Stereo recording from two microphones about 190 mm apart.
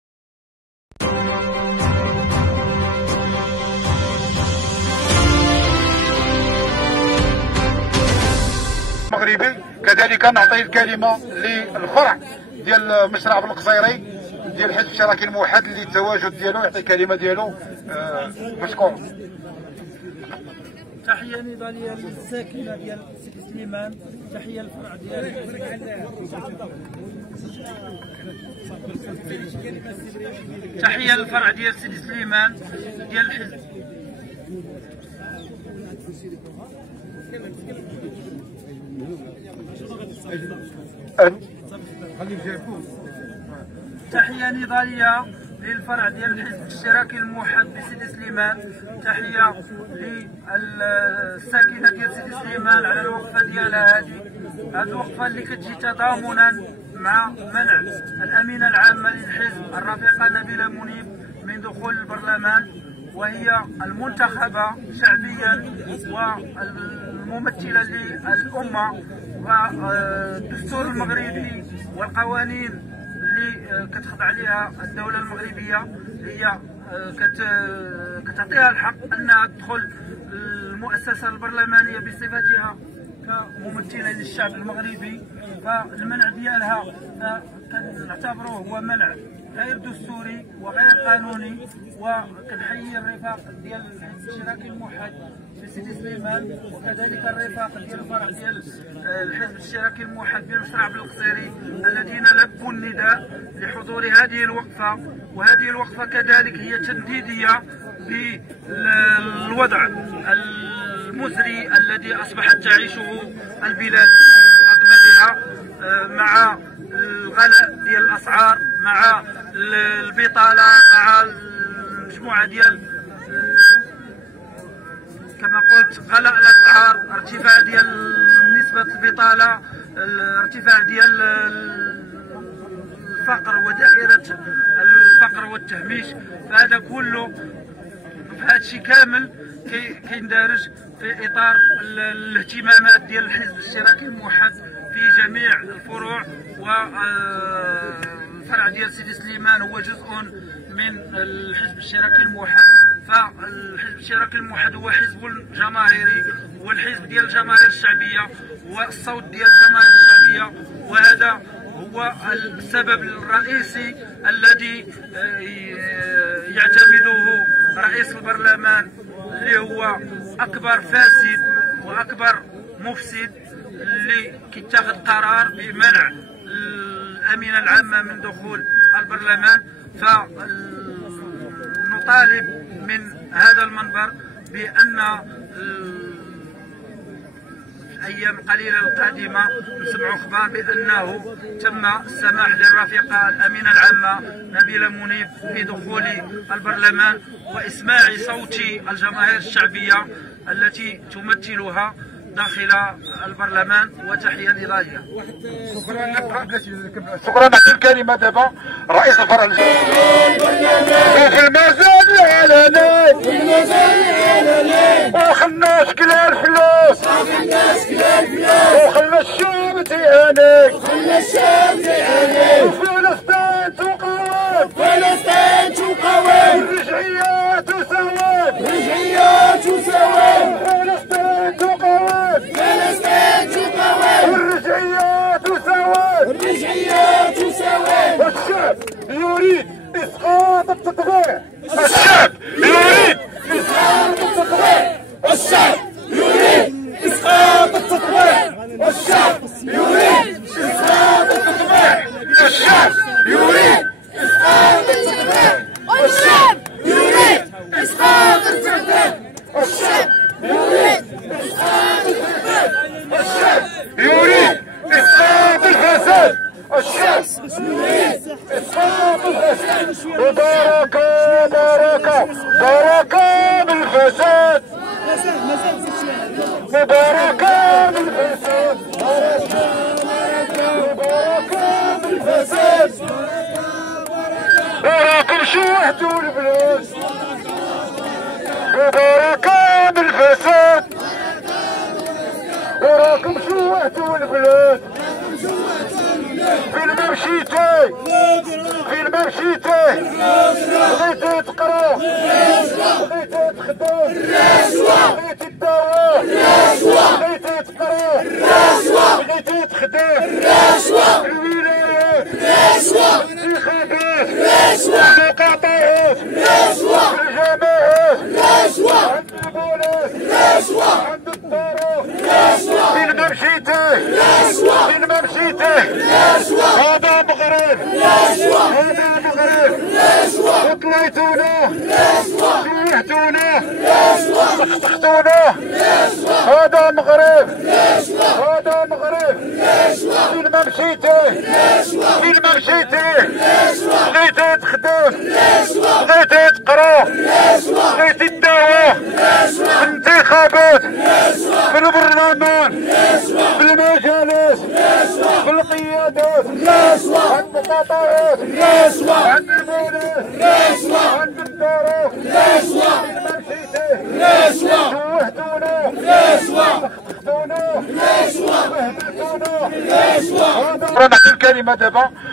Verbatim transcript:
مغربي. كذلك نعطي الكلمه للفرع ديال مشرع بالقصيري ديال الحزب الاشتراكي الموحد اللي التواجد ديالو يعطي الكلمه ديالو. آه مشكور. تحيه نضاليه للساكنه ديال سيدي سليمان، تحيه للفرع ديال تحيه للفرع ديال سيدي سليمان ديال الحزب. تحيه نضاليه للفرع ديال الحزب الاشتراكي الموحد بسيدي سليمان، تحيه للساكنه ديال سيدي سليمان على الوقفه ديالها هذه، هذه الوقفه اللي كتجي تضامنا مع منع الامينه العامه للحزب الرفيقه نبيله منيب من دخول البرلمان، وهي المنتخبه شعبيا والممثله للامه، والدستور المغربي والقوانين اللي كتخضع عليها الدوله المغربيه هي كتعطيها الحق انها تدخل المؤسسه البرلمانيه بصفتها كممثله للشعب المغربي. فالمنع ديالها كنعتبروه هو منع غير دستوري وغير قانوني، وكنحيي الرفاق ديال الحزب الاشتراكي الموحد بسيدي سليمان، وكذلك الرفاق ديال الفرع ديال الحزب الاشتراكي الموحد بمشرع بالقصيري الذين لبوا النداء لحضور هذه الوقفه. وهذه الوقفه كذلك هي تنديديه بالوضع المزري الذي اصبحت تعيشه البلاد باكملها، مع الغلاء ديال الاسعار، مع البطاله، مع المجموعه ديال كما قلت غلاء الاسعار، ارتفاع ديال نسبه البطاله، ارتفاع ديال الفقر ودائره الفقر والتهميش. فهذا كله فهذا الشيء كامل كيندرج في اطار الاهتمامات ديال الحزب الاشتراكي الموحد في جميع الفروع، والفرع ديال سيدي سليمان هو جزء من الحزب الاشتراكي الموحد. فالحزب الاشتراكي الموحد هو حزب جماهيري، هو الحزب ديال الجماهير الشعبيه، هو الصوت ديال الجماهير الشعبيه، وهذا هو السبب الرئيسي الذي يعتمده رئيس البرلمان اللي هو اكبر فاسد واكبر مفسد، اللي كيتاخذ قرار بمنع الامينه العامه من دخول البرلمان. فنطالب من هذا المنبر بان الأيام القليلة القادمة نسمع أخبار بأنه تم السماح للرفيقة الأمينة العامة نبيلة منيب بدخول البرلمان وإسماع صوت الجماهير الشعبية التي تمثلها داخل البرلمان، وتحية لغاية. شكرا. نعطي الكلمة دابا رئيس الفرع في المزاد العلني وخلنا شكلها الفلوس وخلنا الشعب تيهاني وخلنا الشعب تيهاني فلسطين تقاوم فلسطين تقاوم رجعية تساوم رجعية تساوم فلسطين تقاوم فلسطين تقاوم الرجعية تساوم الرجعية تساوم الشعب يريد إسقاط التطبيع الشعب يريد إسقاط التطبيع الشعب يريد إسقاط التطبيع الشعب يريد إسقاط التطبيع الشعب يريد إسقاط التطبيع الشعب يريد إسقاط التطبيع الشعب يريد إسقاط التطبيع الشعب يريد إسقاط الفساد الشعب يريد إسقاط الفساد وبركة بركة بركة بالفساد مباركة بالفساد مباركة بالفساد وراكم شوحتوا الفلوس مباركة بالفساد وراكم شوحتوا الفلوس فين ما مشيتي فين ما مشيتي بغيتي تقرا بغيتي تخدم بغيتي تداوى بغيتي تقرا بغيتي تخدم الولايات الانتخابات المقاطعات الجماعات عند البوليس عند الطرق فين ما مشيتي فين ما مشيتي هذا مغرب هذا مغرب وطليتونا شوهتونا سقطتونا هذا مغرب هذا مغرب فين ما مشيتي فين ما مشيتي بغيتي تخدم بغيتي تقرا بغيتي تداوى في الانتخابات في البرلمان في المجالس في القيادات عند المقاطعات عند البوليس عند الدار فين ما مشيتي شوهتونا سقطتونا بهدلتونا. نعطي الكلمة دابا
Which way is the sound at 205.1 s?
65° left (ahead or behind).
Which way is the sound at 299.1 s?
5° right (ahead or behind).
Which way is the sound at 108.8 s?
Centre (ahead or behind).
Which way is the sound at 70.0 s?
5° left (ahead or behind).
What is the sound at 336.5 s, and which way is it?
A man's voice, 5° right (ahead or behind).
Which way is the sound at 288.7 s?
5° right (ahead or behind).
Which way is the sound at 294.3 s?
10° right (ahead or behind).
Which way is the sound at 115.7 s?
10° left (ahead or behind).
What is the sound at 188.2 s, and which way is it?
Speech, 10° left (ahead or behind).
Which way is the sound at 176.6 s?
5° left (ahead or behind).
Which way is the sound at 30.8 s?
Centre (ahead or behind).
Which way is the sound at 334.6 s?
25° left (ahead or behind).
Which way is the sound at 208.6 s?
15° left (ahead or behind).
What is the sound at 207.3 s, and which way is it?
Speech, centre (ahead or behind).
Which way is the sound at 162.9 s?
Centre (ahead or behind).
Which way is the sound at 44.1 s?
Centre (ahead or behind).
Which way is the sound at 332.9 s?
55° left (ahead or behind).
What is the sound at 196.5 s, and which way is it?
Speech, 10° left (ahead or behind).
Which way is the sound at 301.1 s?
5° left (ahead or behind).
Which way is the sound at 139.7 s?
Centre (ahead or behind).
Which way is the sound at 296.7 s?
10° right (ahead or behind).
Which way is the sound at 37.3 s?
65° left (ahead or behind).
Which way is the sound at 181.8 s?
10° left (ahead or behind).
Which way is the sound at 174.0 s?
Centre (ahead or behind).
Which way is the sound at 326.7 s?
25° left (ahead or behind).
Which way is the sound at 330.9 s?
55° left (ahead or behind).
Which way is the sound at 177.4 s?
5° left (ahead or behind).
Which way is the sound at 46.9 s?
5° left (ahead or behind).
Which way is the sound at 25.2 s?
60° left (ahead or behind).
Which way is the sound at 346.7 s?
10° left (ahead or behind).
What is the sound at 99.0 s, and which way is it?
A man's voice, 15° left (ahead or behind).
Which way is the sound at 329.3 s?
60° left (ahead or behind).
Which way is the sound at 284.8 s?
Centre (ahead or behind).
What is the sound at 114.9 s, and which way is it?
Whistle, centre (ahead or behind).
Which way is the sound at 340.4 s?
25° right (ahead or behind).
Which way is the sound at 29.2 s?
65° left (ahead or behind).